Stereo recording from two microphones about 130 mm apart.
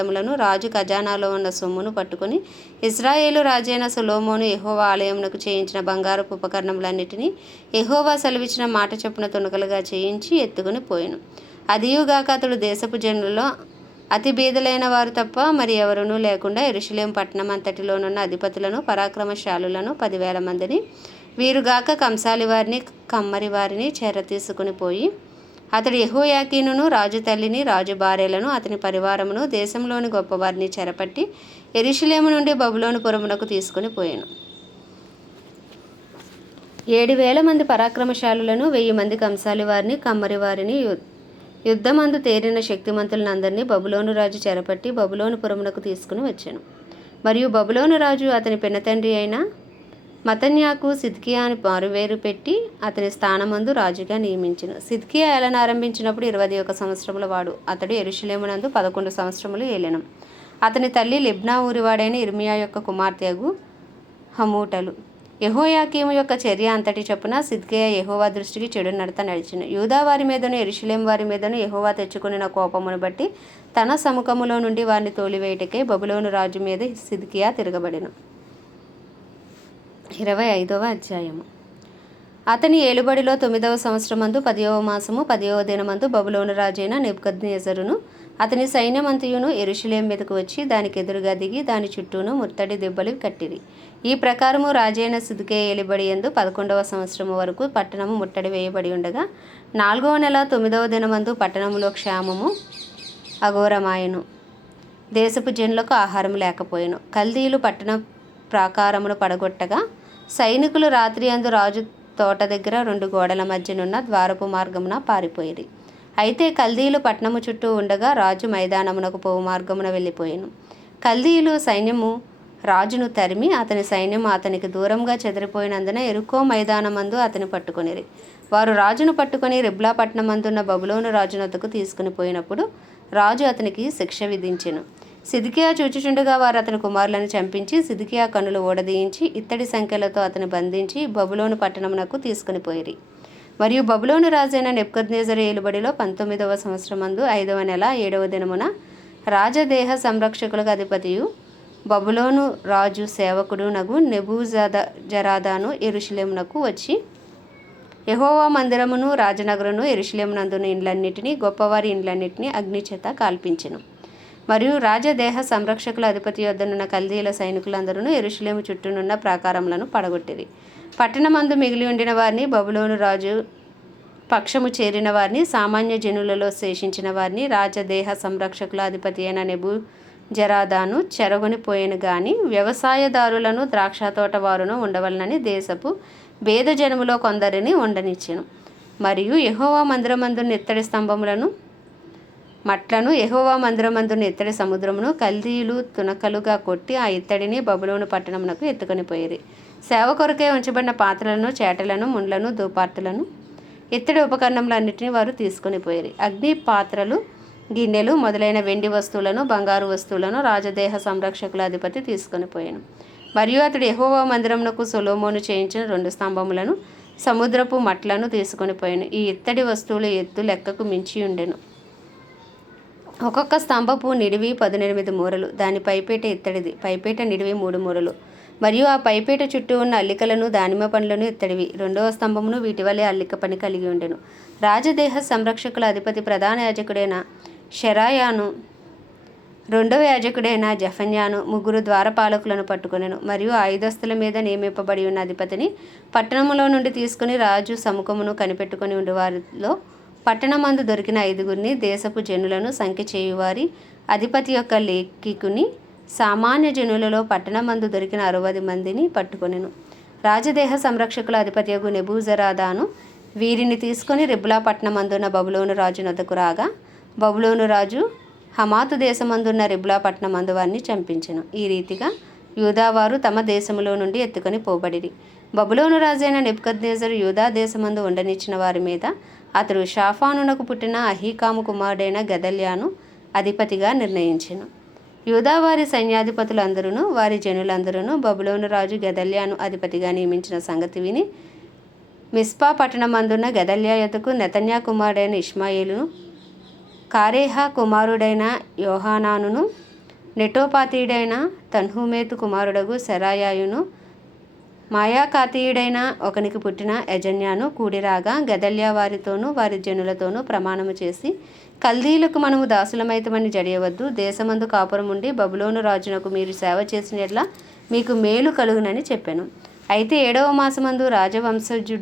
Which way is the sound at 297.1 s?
Centre (ahead or behind).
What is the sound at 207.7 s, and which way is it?
A woman's voice, centre (ahead or behind).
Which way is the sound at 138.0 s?
5° right (ahead or behind).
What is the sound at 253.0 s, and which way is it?
A woman's voice, centre (ahead or behind).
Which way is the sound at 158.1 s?
5° right (ahead or behind).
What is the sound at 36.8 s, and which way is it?
A woman's voice, 5° right (ahead or behind).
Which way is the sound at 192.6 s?
5° right (ahead or behind).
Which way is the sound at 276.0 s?
Centre (ahead or behind).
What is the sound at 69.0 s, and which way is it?
A woman's voice, 10° right (ahead or behind).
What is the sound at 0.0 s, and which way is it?
A woman's voice, 5° right (ahead or behind).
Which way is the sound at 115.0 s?
5° right (ahead or behind).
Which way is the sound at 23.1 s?
5° right (ahead or behind).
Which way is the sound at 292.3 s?
Centre (ahead or behind).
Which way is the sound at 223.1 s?
5° right (ahead or behind).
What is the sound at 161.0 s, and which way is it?
A woman's voice, 5° right (ahead or behind).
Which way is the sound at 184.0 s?
5° right (ahead or behind).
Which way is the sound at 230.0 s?
5° right (ahead or behind).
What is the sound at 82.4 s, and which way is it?
A woman's voice, 5° right (ahead or behind).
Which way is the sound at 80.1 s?
5° right (ahead or behind).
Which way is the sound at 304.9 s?
Centre (ahead or behind).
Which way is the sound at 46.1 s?
5° right (ahead or behind).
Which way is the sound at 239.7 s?
5° right (ahead or behind).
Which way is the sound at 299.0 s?
5° right (ahead or behind).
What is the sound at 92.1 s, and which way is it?
A woman's voice, 5° right (ahead or behind).